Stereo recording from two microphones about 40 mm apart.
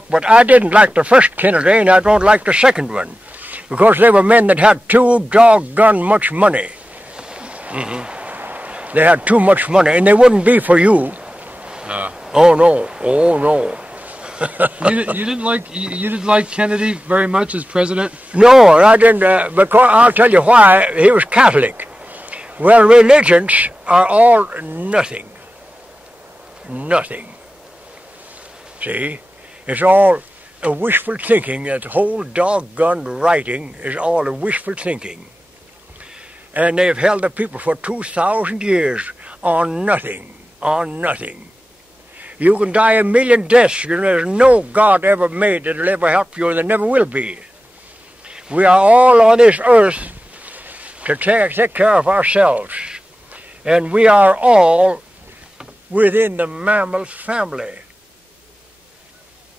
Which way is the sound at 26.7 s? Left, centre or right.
Right.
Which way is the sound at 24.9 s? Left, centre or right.
Right.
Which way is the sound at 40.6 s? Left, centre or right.
Right.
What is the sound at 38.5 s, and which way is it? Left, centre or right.
Speech, right.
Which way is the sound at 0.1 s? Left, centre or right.
Right.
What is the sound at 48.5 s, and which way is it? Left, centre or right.
Speech, right.